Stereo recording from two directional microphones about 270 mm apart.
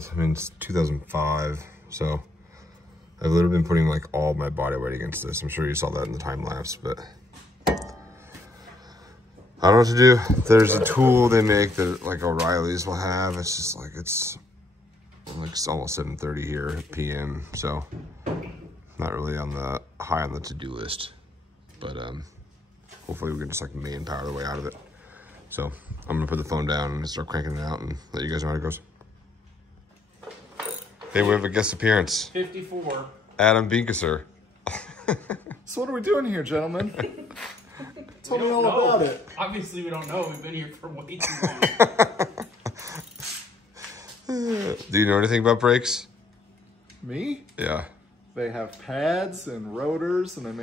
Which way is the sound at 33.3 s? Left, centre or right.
Centre.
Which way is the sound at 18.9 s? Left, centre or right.
Centre.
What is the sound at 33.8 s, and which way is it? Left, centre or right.
Speech, centre.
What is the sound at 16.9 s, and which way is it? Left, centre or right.
Speech, centre.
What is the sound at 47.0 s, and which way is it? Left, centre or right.
Speech, centre.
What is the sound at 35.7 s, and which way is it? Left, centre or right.
Speech, centre.